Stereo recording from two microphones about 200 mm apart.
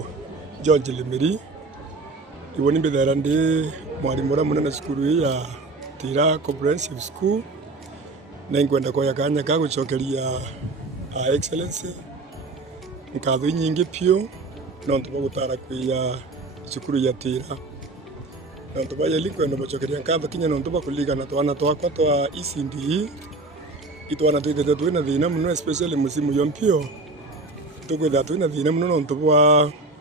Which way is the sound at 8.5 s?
30° right (ahead or behind).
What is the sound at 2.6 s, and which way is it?
A man's voice, 35° right (ahead or behind).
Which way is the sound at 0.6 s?
35° right (ahead or behind).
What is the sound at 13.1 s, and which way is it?
A man's voice, 35° right (ahead or behind).